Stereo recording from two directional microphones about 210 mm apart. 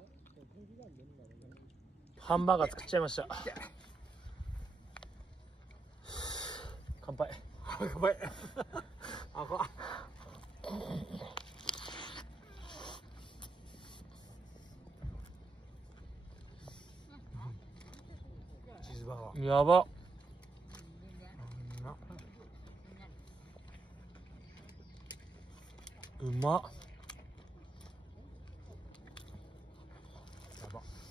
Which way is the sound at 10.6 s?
25° left (ahead or behind).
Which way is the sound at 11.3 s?
5° left (ahead or behind).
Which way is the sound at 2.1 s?
5° left (ahead or behind).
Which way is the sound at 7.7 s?
5° left (ahead or behind).